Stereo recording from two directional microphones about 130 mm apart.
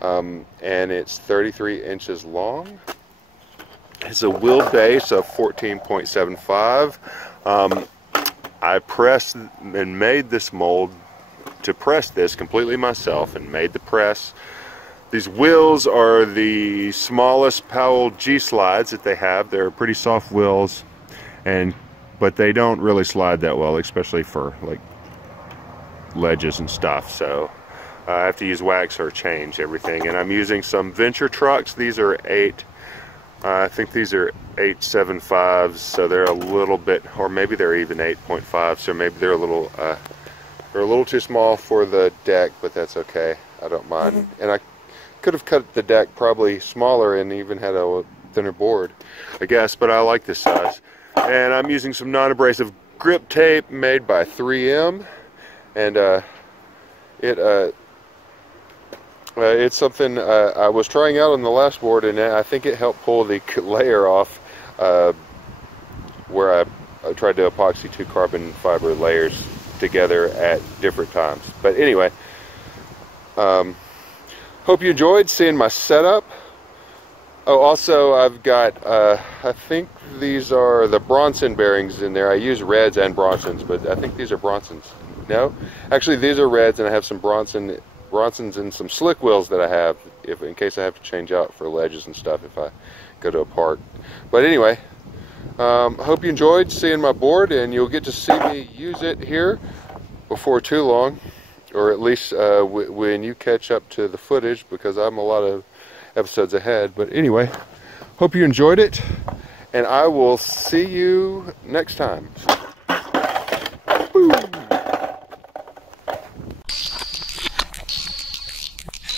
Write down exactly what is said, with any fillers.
um, and it's thirty-three inches long. It's a wheelbase of fourteen point seven five. Um, I pressed and made this mold to press this completely myself and made the press. These wheels are the smallest Powell G-slides that they have. They're pretty soft wheels, and but they don't really slide that well, especially for like ledges and stuff. So uh, I have to use wax or change everything. And I'm using some Venture trucks. These are eight. Uh, I think these are eight seven fives, so they're a little bit, or maybe they're even eight point five. So maybe they're a little, uh, they're a little too small for the deck, but that's okay. I don't mind. Mm-hmm. And I could have cut the deck probably smaller and even had a thinner board, I guess. But I like this size. And I'm using some non-abrasive grip tape made by three M, and uh, it uh, uh, it's something uh, I was trying out on the last board, and I think it helped pull the layer off uh, where I, I tried to epoxy two carbon fiber layers together at different times. But anyway, um, hope you enjoyed seeing my setup. Oh, also I've got, uh, I think these are the Bronson bearings in there. I use Reds and Bronsons, but I think these are Bronsons. No? Actually, these are Reds, and I have some Bronson, Bronsons and some slick wheels that I have, if in case I have to change out for ledges and stuff if I go to a park. But anyway, um, hope you enjoyed seeing my board, and you'll get to see me use it here before too long, or at least uh, w when you catch up to the footage, because I'm a lot of episodes ahead. But anyway, hope you enjoyed it, and I will see you next time. Boom.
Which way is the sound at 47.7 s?
20° right (ahead or behind).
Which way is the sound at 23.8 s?
20° right (ahead or behind).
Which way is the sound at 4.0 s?
15° right (ahead or behind).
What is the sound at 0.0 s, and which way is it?
Speech, 15° right (ahead or behind).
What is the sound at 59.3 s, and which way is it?
Speech, 10° right (ahead or behind).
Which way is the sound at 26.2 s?
15° right (ahead or behind).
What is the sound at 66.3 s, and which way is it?
Speech, 5° right (ahead or behind).